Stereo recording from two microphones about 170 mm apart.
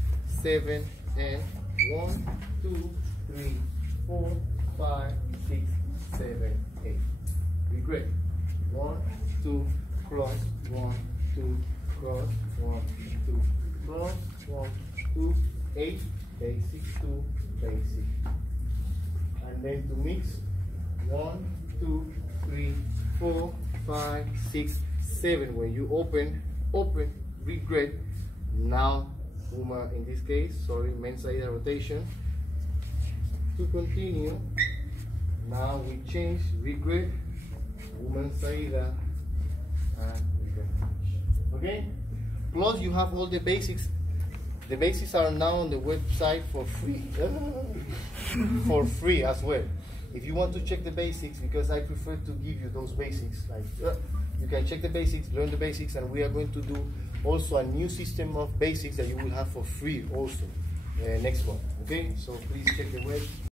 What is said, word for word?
seven, and one, two, three, four, five, six, seven, eight. Be great. One, two, cross, one, two, cross, one, two, cross, one, two, eight, basic, two, basic. And then to mix, one, two, three, four, five, six, seven. When you open, open, regret. Now, Uma in this case, sorry, Mensa-Ida rotation. To continue, now we change, regret, Woman-Saida, and we can finish. Okay? Plus, you have all the basics. The basics are now on the website for free. For free as well. If you want to check the basics, because I prefer to give you those basics, like uh, you can check the basics, learn the basics, and we are going to do also a new system of basics that you will have for free also uh, next month. Okay, so please check the web.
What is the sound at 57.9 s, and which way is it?
Speech, 20° left (ahead or behind).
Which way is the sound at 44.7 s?
25° left (ahead or behind).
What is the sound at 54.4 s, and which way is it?
Speech, 20° left (ahead or behind).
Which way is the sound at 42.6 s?
25° left (ahead or behind).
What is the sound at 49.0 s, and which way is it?
Speech, 20° left (ahead or behind).